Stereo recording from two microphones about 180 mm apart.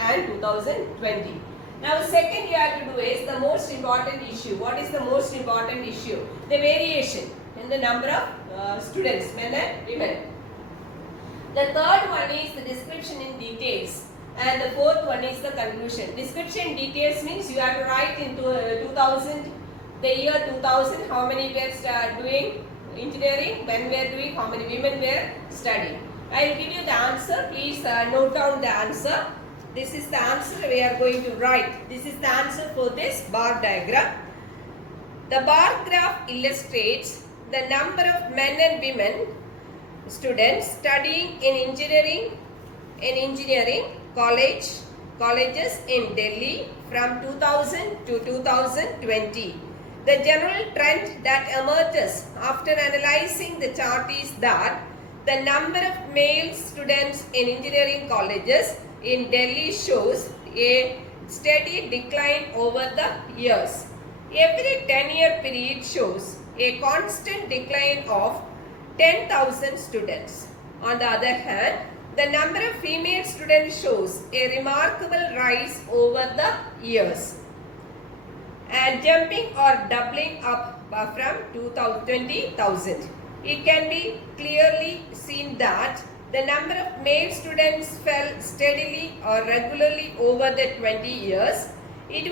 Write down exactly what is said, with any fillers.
and two thousand twenty. Now second you have to do is the most important issue. What is the most important issue? The variation in the number of uh, students, men and women. The third one is the description in details. And the fourth one is the conclusion. Description details means you have to write into uh, two thousand, the year two thousand, how many were uh, doing engineering, when we are doing, how many women were studying. I will give you the answer. Please uh, note down the answer. This is the answer we are going to write. This is the answer for this bar diagram. The bar graph illustrates the number of men and women students studying in engineering, in engineering college, colleges in Delhi from two thousand to two thousand twenty. The general trend that emerges after analyzing the chart is that the number of male students in engineering colleges in Delhi shows a steady decline over the years. Every ten-year period shows a constant decline of ten thousand students. On the other hand, the number of female students shows a remarkable rise over the years and jumping or doubling up from twenty thousand. It can be clearly seen that the number of male students fell steadily or regularly over the twenty years. It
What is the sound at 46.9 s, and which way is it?
A woman's voice, 50° left (ahead or behind).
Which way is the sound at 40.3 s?
50° left (ahead or behind).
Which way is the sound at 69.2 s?
45° left (ahead or behind).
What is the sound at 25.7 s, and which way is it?
A woman's voice, 30° left (ahead or behind).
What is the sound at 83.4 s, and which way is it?
A woman's voice, 50° left (ahead or behind).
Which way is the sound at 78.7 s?
50° left (ahead or behind).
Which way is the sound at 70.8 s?
45° left (ahead or behind).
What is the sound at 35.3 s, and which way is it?
A woman's voice, 50° left (ahead or behind).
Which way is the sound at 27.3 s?
25° left (ahead or behind).